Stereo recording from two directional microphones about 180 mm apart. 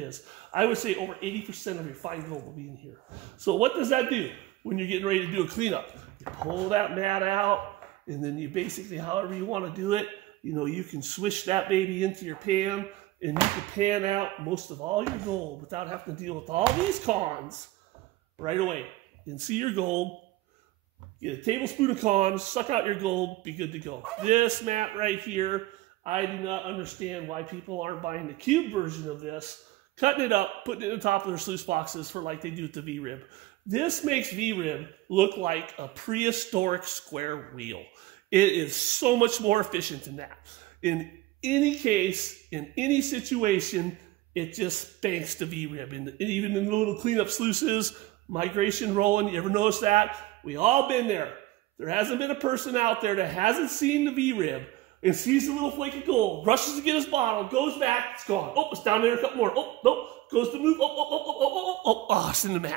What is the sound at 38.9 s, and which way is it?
A man's voice, 50° right (ahead or behind).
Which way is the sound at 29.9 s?
50° right (ahead or behind).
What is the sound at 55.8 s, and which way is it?
Speech, 40° right (ahead or behind).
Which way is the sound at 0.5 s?
40° right (ahead or behind).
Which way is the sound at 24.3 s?
45° right (ahead or behind).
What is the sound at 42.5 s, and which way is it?
Speech, 45° right (ahead or behind).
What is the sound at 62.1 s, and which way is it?
Speech, 60° right (ahead or behind).